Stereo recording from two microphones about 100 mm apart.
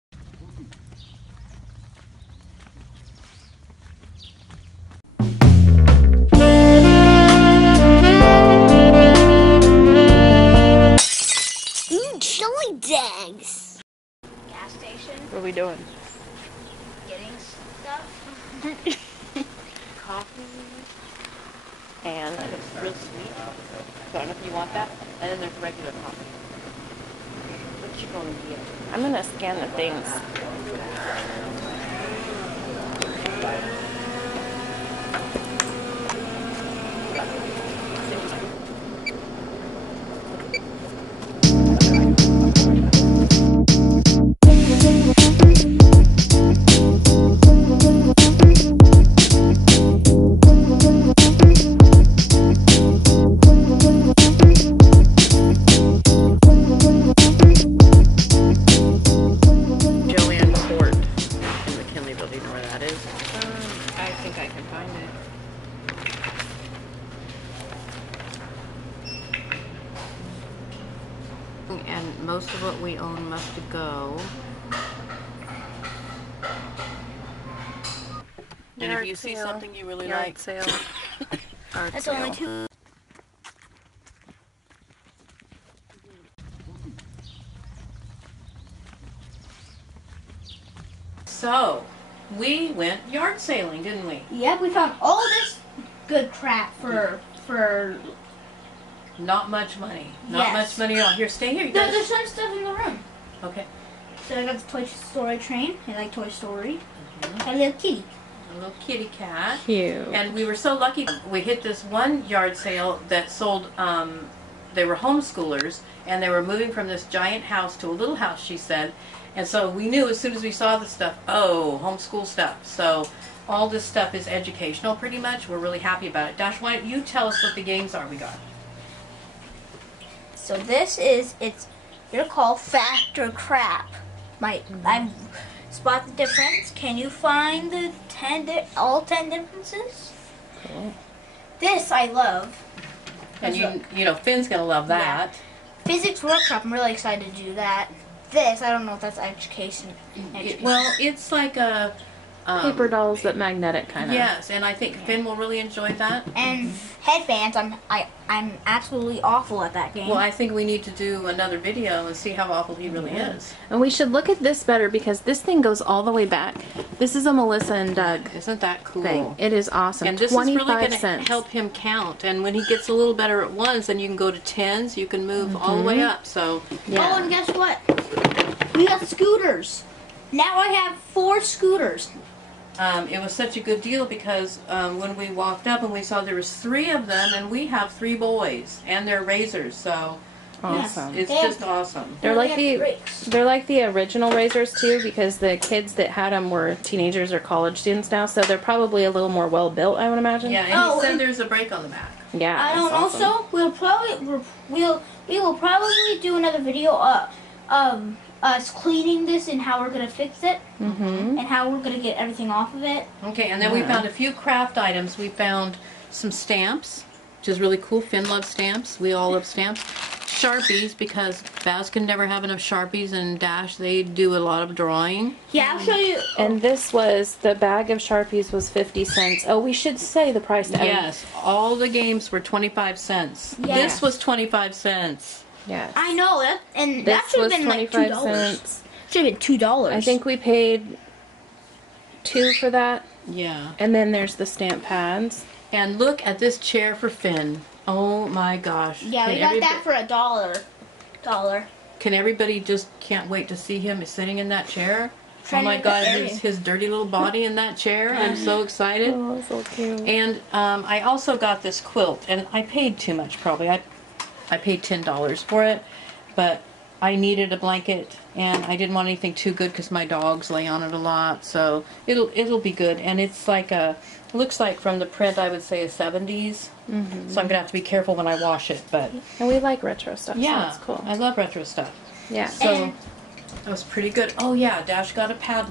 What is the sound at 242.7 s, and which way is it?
Speech, 10° right (ahead or behind).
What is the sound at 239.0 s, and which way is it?
A woman's voice, 40° left (ahead or behind).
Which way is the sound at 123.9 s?
15° right (ahead or behind).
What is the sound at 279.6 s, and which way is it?
Speech, 5° left (ahead or behind).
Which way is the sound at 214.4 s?
20° right (ahead or behind).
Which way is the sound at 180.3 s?
30° left (ahead or behind).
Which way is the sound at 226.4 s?
10° right (ahead or behind).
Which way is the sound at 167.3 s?
20° right (ahead or behind).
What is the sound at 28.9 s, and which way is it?
Speech, 15° right (ahead or behind).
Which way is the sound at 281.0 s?
40° right (ahead or behind).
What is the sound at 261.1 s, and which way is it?
Speech, 25° right (ahead or behind).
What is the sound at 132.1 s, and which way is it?
A woman's voice, 20° right (ahead or behind).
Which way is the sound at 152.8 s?
15° right (ahead or behind).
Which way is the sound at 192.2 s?
15° right (ahead or behind).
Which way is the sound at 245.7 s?
50° right (ahead or behind).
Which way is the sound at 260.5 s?
10° right (ahead or behind).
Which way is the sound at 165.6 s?
30° right (ahead or behind).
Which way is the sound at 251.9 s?
40° right (ahead or behind).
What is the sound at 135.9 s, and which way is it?
A woman's voice, 10° right (ahead or behind).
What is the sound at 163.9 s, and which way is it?
A woman's voice, 10° right (ahead or behind).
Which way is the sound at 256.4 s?
35° right (ahead or behind).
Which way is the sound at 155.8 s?
30° right (ahead or behind).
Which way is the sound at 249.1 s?
50° left (ahead or behind).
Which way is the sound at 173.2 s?
30° right (ahead or behind).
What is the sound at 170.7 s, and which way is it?
Speech, 20° right (ahead or behind).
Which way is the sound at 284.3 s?
30° right (ahead or behind).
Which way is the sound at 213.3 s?
25° right (ahead or behind).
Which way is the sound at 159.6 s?
25° right (ahead or behind).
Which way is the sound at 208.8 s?
20° left (ahead or behind).